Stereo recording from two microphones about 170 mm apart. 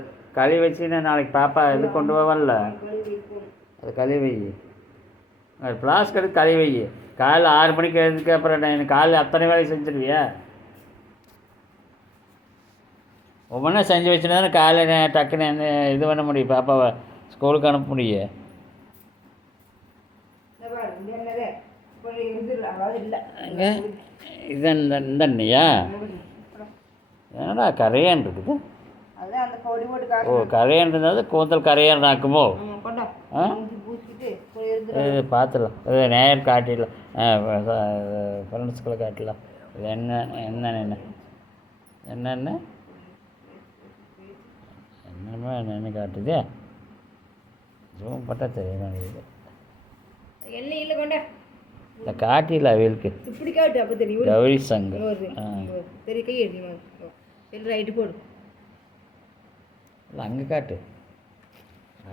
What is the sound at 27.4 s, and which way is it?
A man's voice, 10° left (ahead or behind).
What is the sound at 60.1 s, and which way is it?
Speech, 5° left (ahead or behind).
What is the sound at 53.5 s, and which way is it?
A woman's voice, 60° left (ahead or behind).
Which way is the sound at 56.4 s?
50° left (ahead or behind).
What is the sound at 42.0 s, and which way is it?
Speech, centre (ahead or behind).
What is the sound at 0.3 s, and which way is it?
Speech, 10° left (ahead or behind).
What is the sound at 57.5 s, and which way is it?
A woman's voice, 60° left (ahead or behind).